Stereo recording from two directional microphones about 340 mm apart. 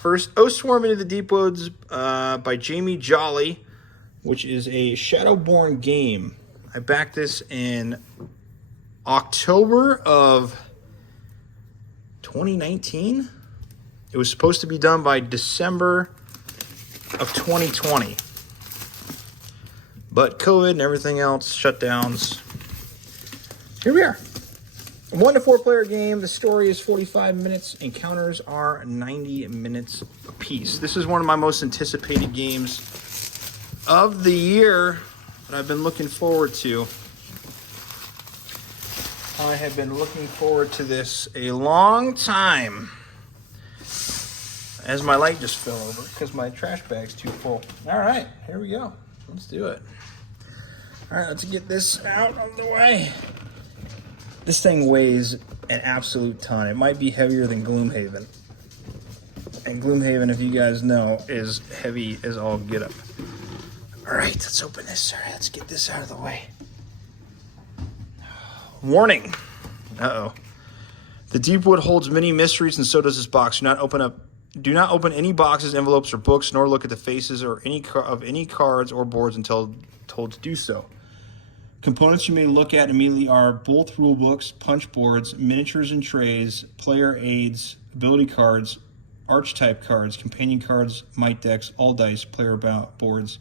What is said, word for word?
First, Oathsworn Into the Deep Woods uh, by Jamie Jolly, which is a Shadowborn game. I backed this in October of twenty nineteen. It was supposed to be done by December of twenty twenty. But COVID and everything else, shutdowns. Here we are. A one to four player game. The story is forty-five minutes. Encounters are ninety minutes apiece. This is one of my most anticipated games of the year that I've been looking forward to. I have been looking forward to this a long time. As my light just fell over because my trash bag's too full. All right, here we go. Let's do it. All right, let's get this out of the way. This thing weighs an absolute ton. It might be heavier than Gloomhaven. And Gloomhaven, if you guys know, is heavy as all get up. All right, let's open this. All right, let's get this out of the way. Warning. Uh-oh. The Deepwood holds many mysteries, and so does this box. Do not open up. Do not open any boxes, envelopes, or books, nor look at the faces or any of any cards or boards until told to do so. Components you may look at immediately are both rule books, punch boards, miniatures and trays, player aids, ability cards, archetype cards, companion cards, might decks, all dice, player boards,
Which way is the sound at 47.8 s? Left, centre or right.
Left.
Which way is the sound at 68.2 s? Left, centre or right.
Centre.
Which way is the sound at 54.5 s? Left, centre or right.
Centre.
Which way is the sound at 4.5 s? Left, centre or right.
Centre.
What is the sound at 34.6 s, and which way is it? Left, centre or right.
Speech, left.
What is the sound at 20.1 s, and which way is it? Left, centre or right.
Speech, centre.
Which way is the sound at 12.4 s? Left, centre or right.
Left.